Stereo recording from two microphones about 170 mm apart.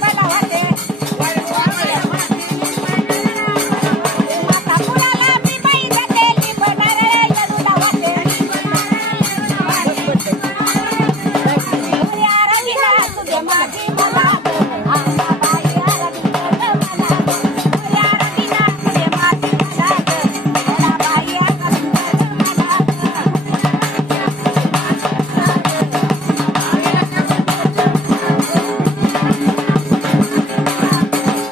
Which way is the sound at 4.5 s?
30° right (ahead or behind).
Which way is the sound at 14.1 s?
25° right (ahead or behind).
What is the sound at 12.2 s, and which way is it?
Music, 35° right (ahead or behind).